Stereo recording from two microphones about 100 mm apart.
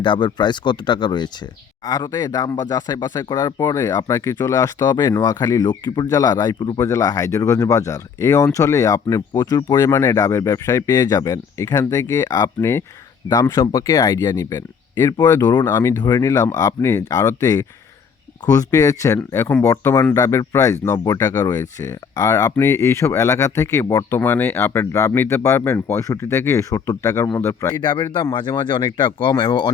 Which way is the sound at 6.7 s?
35° left (ahead or behind).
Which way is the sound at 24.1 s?
20° left (ahead or behind).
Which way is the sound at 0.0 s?
50° left (ahead or behind).